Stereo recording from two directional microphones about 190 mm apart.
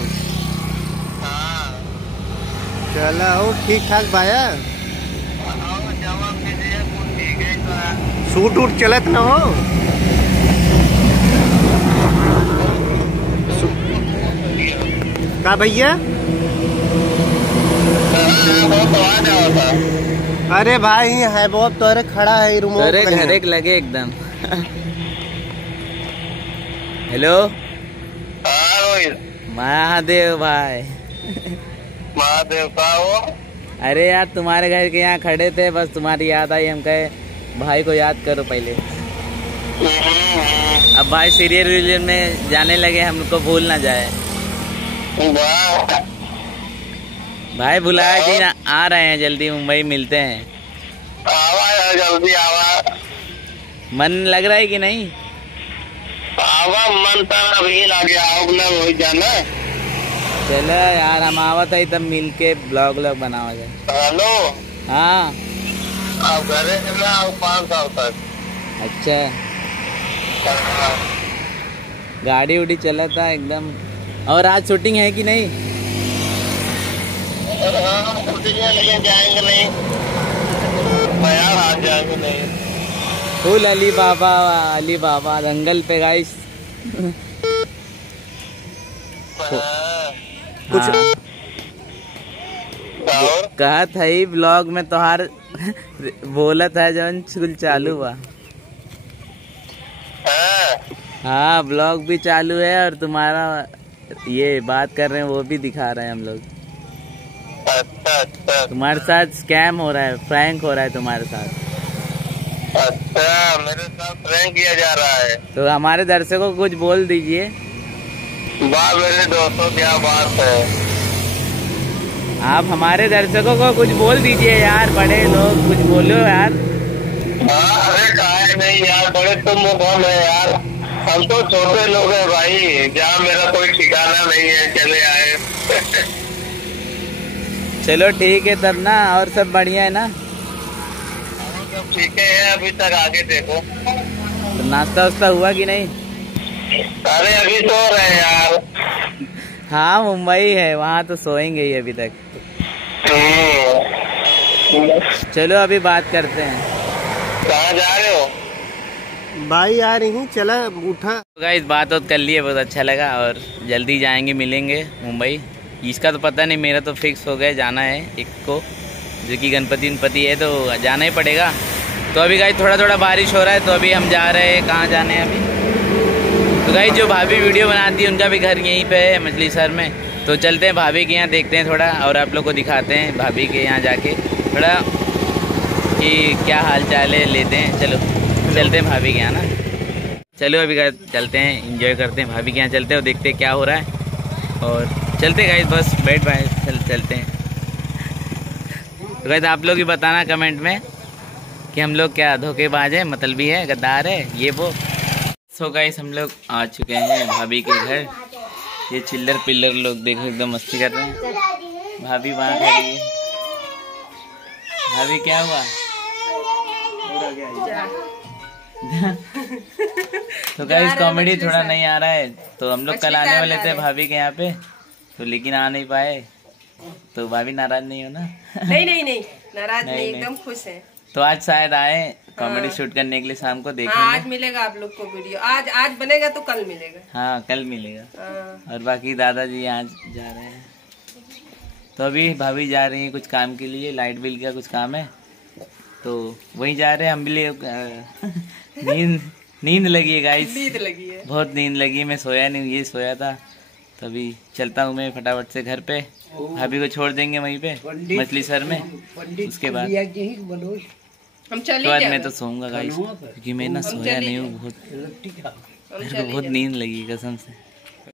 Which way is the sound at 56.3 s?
40° left (ahead or behind).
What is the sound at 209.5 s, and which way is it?
A man's voice, 40° right (ahead or behind).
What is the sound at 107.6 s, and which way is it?
Vehicle, 40° left (ahead or behind).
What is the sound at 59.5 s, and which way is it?
Vehicle, 50° right (ahead or behind).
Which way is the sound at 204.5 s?
30° left (ahead or behind).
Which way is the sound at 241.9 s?
20° left (ahead or behind).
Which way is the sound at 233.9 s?
15° right (ahead or behind).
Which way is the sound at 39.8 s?
55° left (ahead or behind).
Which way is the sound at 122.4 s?
10° right (ahead or behind).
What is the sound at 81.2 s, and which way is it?
Vehicle, 45° left (ahead or behind).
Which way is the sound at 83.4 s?
25° right (ahead or behind).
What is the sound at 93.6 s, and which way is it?
Speech, 15° right (ahead or behind).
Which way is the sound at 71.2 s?
50° right (ahead or behind).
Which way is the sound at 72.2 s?
30° right (ahead or behind).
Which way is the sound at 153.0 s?
60° left (ahead or behind).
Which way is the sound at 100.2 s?
45° left (ahead or behind).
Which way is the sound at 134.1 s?
50° left (ahead or behind).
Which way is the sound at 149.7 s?
15° right (ahead or behind).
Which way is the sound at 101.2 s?
15° right (ahead or behind).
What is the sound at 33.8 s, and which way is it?
Speech, 15° right (ahead or behind).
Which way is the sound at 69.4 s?
45° left (ahead or behind).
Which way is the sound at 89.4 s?
30° left (ahead or behind).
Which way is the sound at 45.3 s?
50° left (ahead or behind).